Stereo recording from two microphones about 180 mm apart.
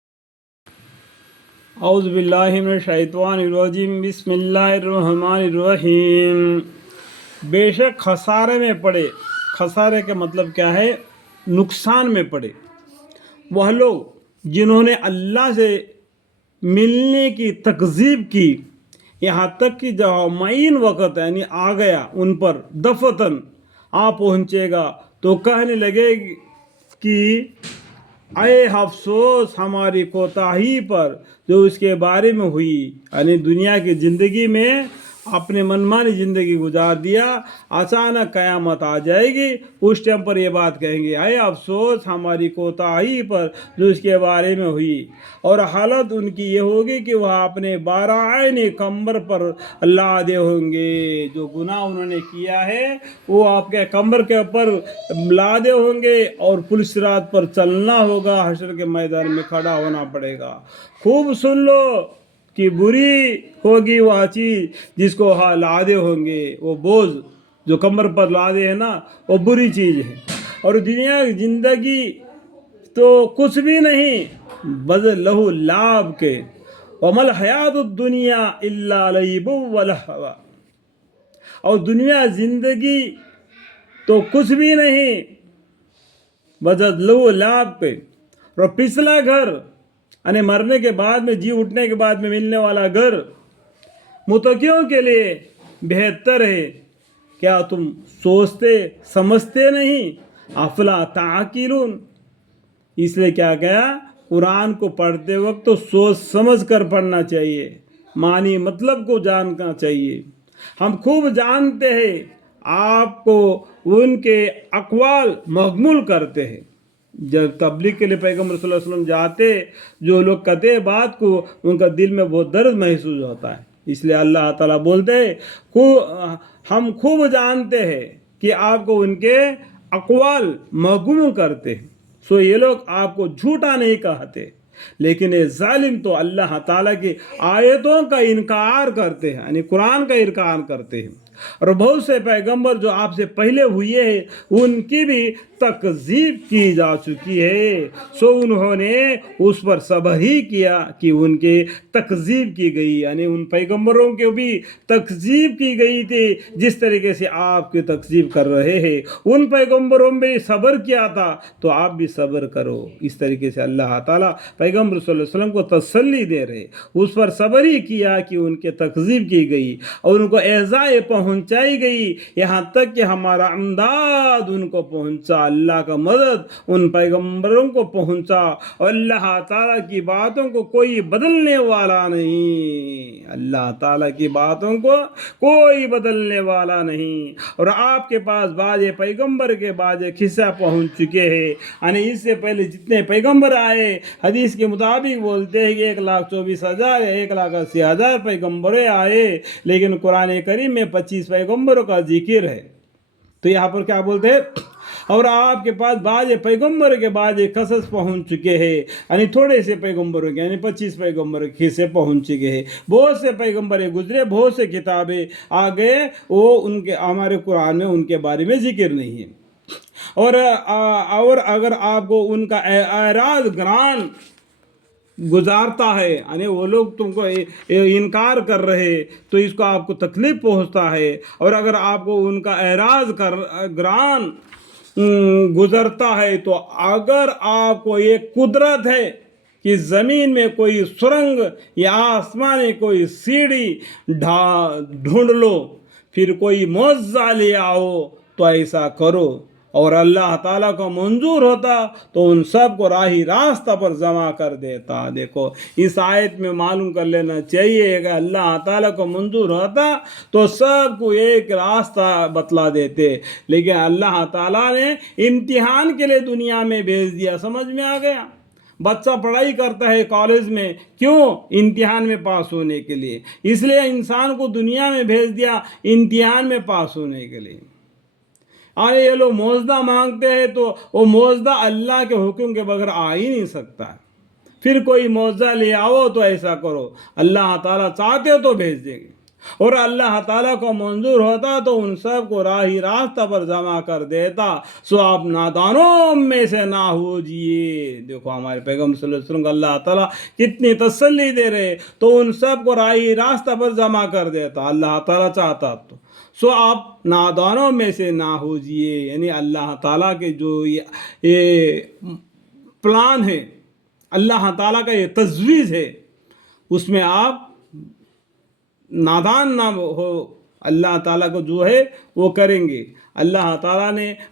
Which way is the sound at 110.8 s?
40° right (ahead or behind).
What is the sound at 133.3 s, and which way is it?
A man's voice, 40° right (ahead or behind).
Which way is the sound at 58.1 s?
45° right (ahead or behind).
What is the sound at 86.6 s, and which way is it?
A man's voice, 40° right (ahead or behind).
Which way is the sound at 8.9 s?
15° right (ahead or behind).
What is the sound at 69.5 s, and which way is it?
Speech, 40° right (ahead or behind).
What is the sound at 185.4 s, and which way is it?
A man's voice, 45° right (ahead or behind).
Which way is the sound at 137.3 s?
40° right (ahead or behind).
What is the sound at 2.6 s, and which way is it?
Speech, 25° right (ahead or behind).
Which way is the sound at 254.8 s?
45° right (ahead or behind).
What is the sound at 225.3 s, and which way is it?
A man's voice, 45° right (ahead or behind).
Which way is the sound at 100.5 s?
45° right (ahead or behind).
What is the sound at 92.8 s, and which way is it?
Speech, 45° right (ahead or behind).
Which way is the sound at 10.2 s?
15° right (ahead or behind).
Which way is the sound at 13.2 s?
45° right (ahead or behind).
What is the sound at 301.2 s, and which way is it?
Speech, 40° right (ahead or behind).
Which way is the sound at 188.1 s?
45° right (ahead or behind).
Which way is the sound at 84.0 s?
40° right (ahead or behind).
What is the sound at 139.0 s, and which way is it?
Speech, 45° right (ahead or behind).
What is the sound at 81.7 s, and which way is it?
A man's voice, 45° right (ahead or behind).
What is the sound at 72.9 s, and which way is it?
Speech, 40° right (ahead or behind).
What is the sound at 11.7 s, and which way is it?
Speech, 35° right (ahead or behind).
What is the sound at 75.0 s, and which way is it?
A man's voice, 40° right (ahead or behind).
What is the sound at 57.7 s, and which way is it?
A man's voice, 35° right (ahead or behind).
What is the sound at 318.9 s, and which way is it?
Speech, 45° right (ahead or behind).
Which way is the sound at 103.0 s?
40° right (ahead or behind).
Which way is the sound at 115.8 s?
45° right (ahead or behind).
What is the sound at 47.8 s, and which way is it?
A man's voice, 40° right (ahead or behind).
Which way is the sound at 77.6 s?
45° right (ahead or behind).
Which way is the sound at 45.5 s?
40° right (ahead or behind).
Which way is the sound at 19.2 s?
40° right (ahead or behind).